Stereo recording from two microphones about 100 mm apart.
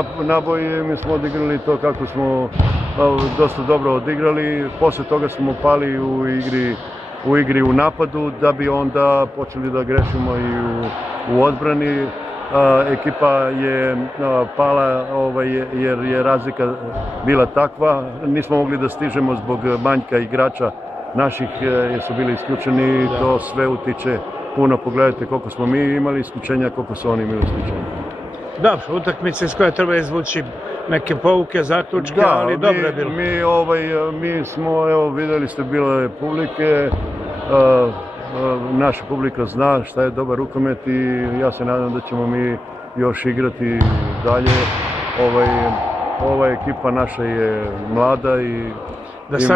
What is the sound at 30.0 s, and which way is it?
A man's voice, 10° right (ahead or behind).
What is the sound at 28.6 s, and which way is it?
A man's voice, 10° right (ahead or behind).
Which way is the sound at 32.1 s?
15° right (ahead or behind).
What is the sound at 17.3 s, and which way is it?
A man's voice, 15° right (ahead or behind).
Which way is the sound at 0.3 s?
20° right (ahead or behind).